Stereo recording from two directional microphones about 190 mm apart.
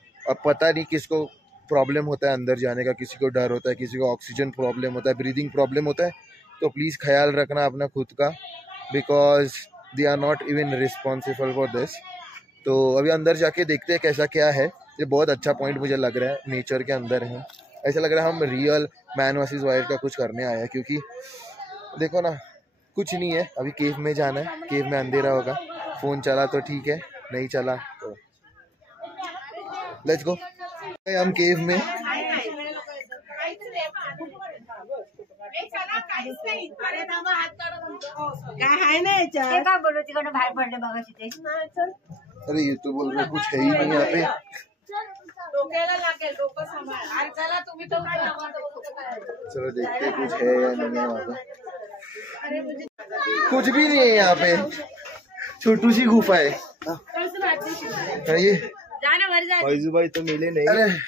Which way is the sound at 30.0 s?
10° right (ahead or behind).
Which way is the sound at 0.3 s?
15° right (ahead or behind).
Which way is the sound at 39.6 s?
10° left (ahead or behind).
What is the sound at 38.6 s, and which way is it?
A woman's voice, 45° left (ahead or behind).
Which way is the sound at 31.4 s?
20° right (ahead or behind).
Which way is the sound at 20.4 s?
15° right (ahead or behind).